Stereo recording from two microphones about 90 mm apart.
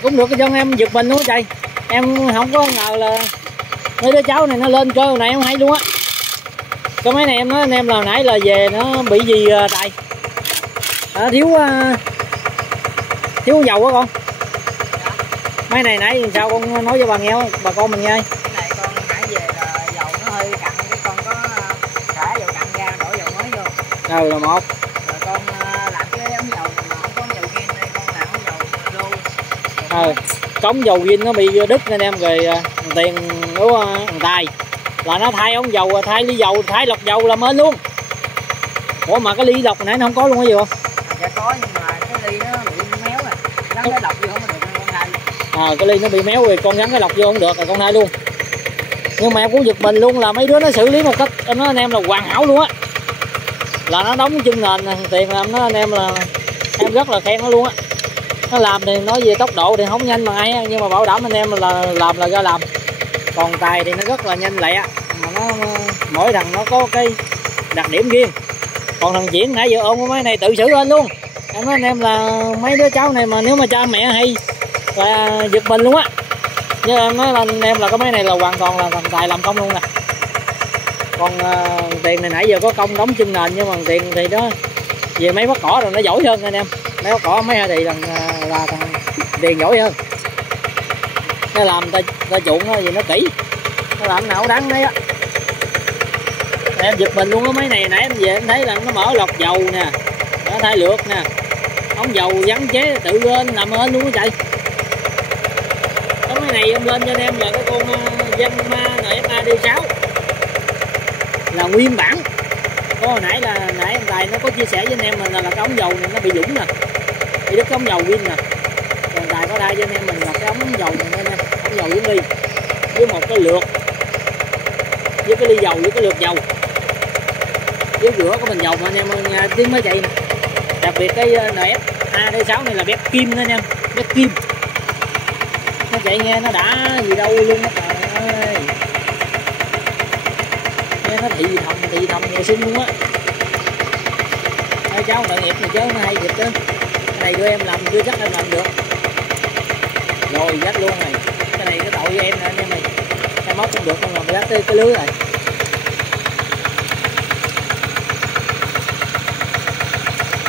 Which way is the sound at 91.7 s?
40° left (ahead or behind).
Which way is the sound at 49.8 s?
15° left (ahead or behind).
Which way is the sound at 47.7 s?
65° left (ahead or behind).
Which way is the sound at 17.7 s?
35° left (ahead or behind).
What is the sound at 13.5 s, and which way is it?
Speech, 30° left (ahead or behind).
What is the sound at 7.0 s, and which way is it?
Speech, 10° left (ahead or behind).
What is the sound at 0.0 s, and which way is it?
Speech, 15° left (ahead or behind).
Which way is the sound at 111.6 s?
30° left (ahead or behind).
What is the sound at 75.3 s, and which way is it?
Speech, 20° left (ahead or behind).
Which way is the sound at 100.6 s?
10° left (ahead or behind).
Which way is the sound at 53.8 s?
10° left (ahead or behind).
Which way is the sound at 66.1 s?
15° left (ahead or behind).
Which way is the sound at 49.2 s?
30° left (ahead or behind).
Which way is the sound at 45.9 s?
90° left.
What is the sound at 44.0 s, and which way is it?
Vehicle, 20° left (ahead or behind).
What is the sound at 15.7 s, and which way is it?
Speech, 15° left (ahead or behind).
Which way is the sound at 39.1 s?
10° left (ahead or behind).